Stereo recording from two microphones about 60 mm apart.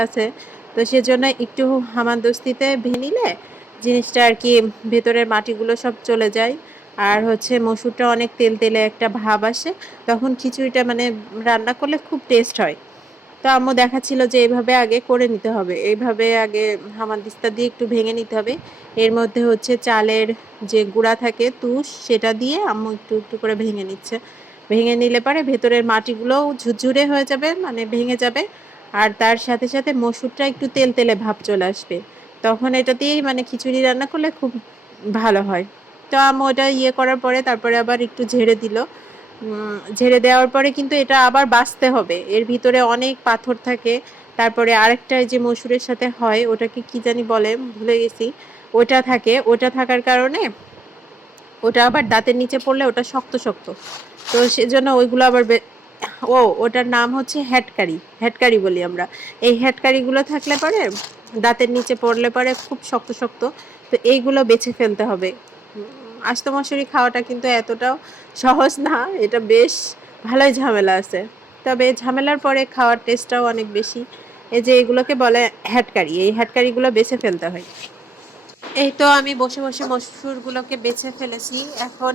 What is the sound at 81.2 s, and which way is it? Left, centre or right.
A woman's voice, right.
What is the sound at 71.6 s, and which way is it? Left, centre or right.
Speech, right.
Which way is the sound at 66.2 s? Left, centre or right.
Right.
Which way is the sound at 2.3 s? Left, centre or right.
Centre.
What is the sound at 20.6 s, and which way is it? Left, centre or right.
Speech, centre.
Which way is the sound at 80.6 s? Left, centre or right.
Right.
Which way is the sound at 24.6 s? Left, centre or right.
Right.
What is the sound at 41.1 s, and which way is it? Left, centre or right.
Speech, right.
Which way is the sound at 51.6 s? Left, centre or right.
Right.